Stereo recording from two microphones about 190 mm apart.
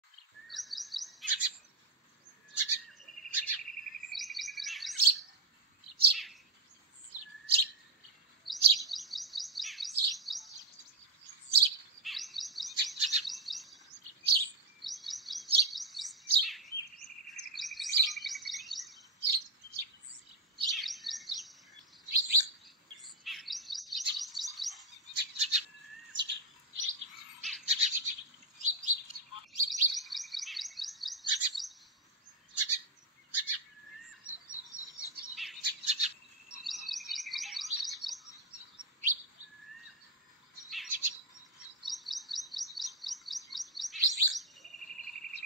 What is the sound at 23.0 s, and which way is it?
Chirp, centre (ahead or behind).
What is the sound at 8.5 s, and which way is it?
Chirp, centre (ahead or behind).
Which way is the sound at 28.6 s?
40° right (ahead or behind).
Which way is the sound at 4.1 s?
Centre (ahead or behind).